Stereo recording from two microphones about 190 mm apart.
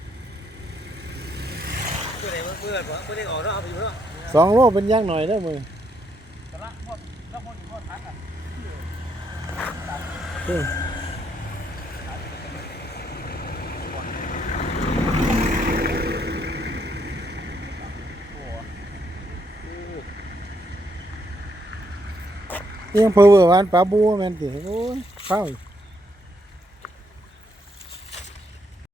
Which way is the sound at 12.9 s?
55° left (ahead or behind).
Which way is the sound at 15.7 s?
55° right (ahead or behind).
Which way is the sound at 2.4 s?
55° left (ahead or behind).